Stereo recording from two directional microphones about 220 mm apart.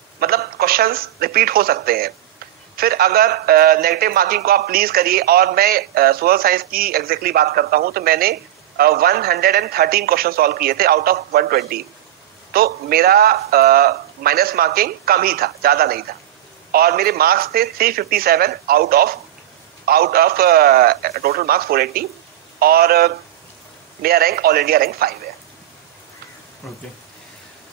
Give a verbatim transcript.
मतलब questions repeat हो सकते हैं। फिर अगर नेगेटिव मार्किंग को आप प्लीज करिए, और मैं सोशल साइंस की एग्जैक्टली बात करता हूं तो मैंने one hundred thirteen question solve किए थे आउट ऑफ वन ट्वेंटी, तो मेरा माइनस मार्किंग कम ही था, ज्यादा नहीं था, और मेरे मार्क्स थे three fifty seven out of out of total marks four eighty, और मेरा rank all India rank five है। Okay okay.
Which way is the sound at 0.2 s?
45° right (ahead or behind).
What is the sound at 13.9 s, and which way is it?
A man's voice, 45° right (ahead or behind).